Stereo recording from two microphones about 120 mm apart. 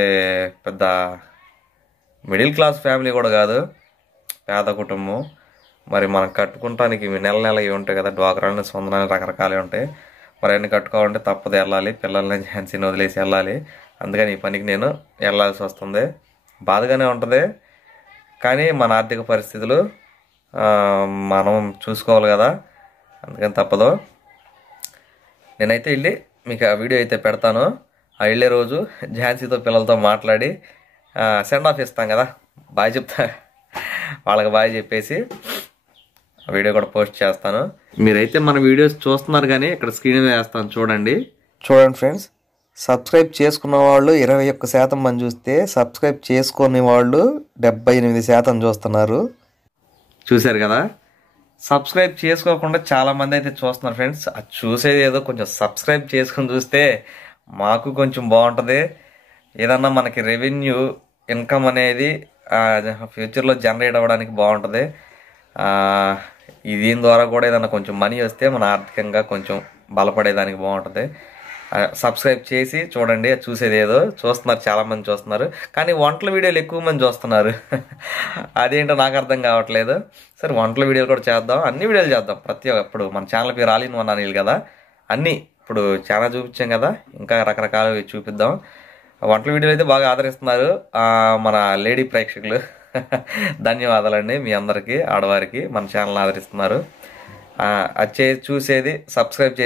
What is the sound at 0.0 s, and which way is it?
Speech, 20° right (ahead or behind).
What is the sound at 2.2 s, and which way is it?
Speech, 20° right (ahead or behind).